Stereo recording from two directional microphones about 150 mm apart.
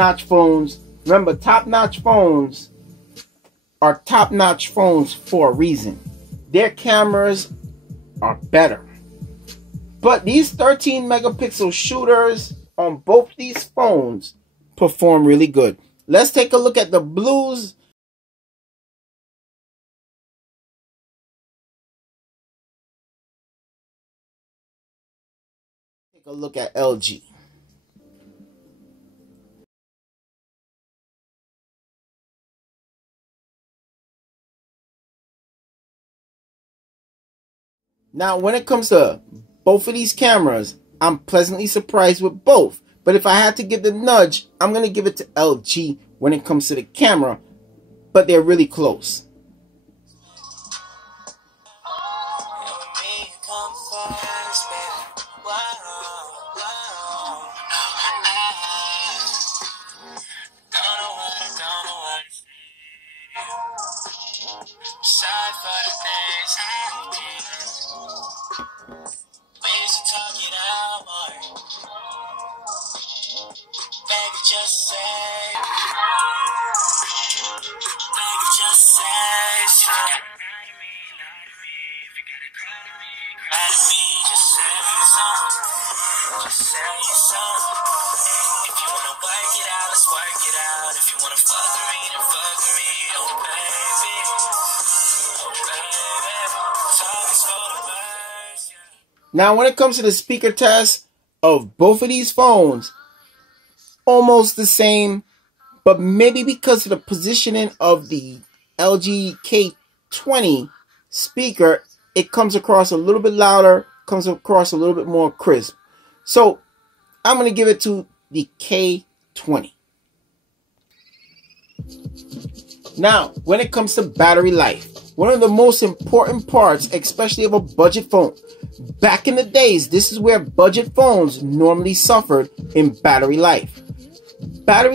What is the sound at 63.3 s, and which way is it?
Music, 15° right (ahead or behind).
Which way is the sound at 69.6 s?
30° right (ahead or behind).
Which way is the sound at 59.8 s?
5° right (ahead or behind).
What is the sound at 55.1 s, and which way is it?
Music, 30° right (ahead or behind).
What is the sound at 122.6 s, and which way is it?
Speech, 40° right (ahead or behind).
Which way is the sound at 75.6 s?
Centre (ahead or behind).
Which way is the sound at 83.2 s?
5° left (ahead or behind).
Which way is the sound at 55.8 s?
15° right (ahead or behind).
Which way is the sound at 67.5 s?
15° right (ahead or behind).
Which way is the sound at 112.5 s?
30° right (ahead or behind).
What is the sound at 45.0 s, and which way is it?
Speech, 25° right (ahead or behind).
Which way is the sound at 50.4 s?
30° right (ahead or behind).